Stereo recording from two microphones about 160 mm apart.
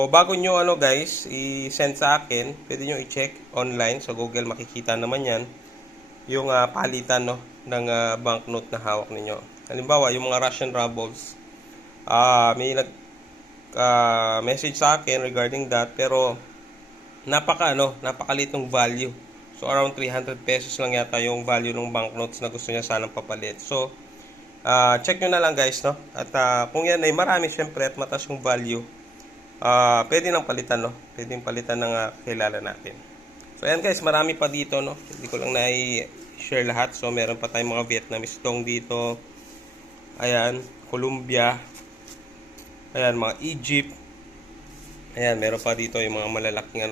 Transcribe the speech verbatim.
So, bago nyo ano guys, i-send sa akin, pwede nyo i-check online sa Google, makikita naman yan yung uh, palitan no, ng uh, banknote na hawak ninyo. Halimbawa, yung mga Russian rubles, uh, may nag uh, message sa akin regarding that, pero napaka ano, napakalit ng value. So around three hundred pesos lang yata yung value ng banknotes na gusto niya sanang papalit. So uh, check nyo na lang guys, no? At uh, kung yan ay marami syempre at mataas yung value, Uh, pwede nang palitan, no? Pwede nang palitan ng uh, kilala natin. So, ayan guys, marami pa dito, no? Hindi ko lang na-share lahat. So, meron pa tayong mga Vietnamese dong dito. Ayan, Colombia. Ayan, mga Egypt. Ayan, meron pa dito yung mga malalaking ano.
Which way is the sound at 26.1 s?
20° right (ahead or behind).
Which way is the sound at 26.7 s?
15° left (ahead or behind).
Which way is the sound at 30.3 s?
15° left (ahead or behind).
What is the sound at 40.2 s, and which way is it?
Speech, 15° left (ahead or behind).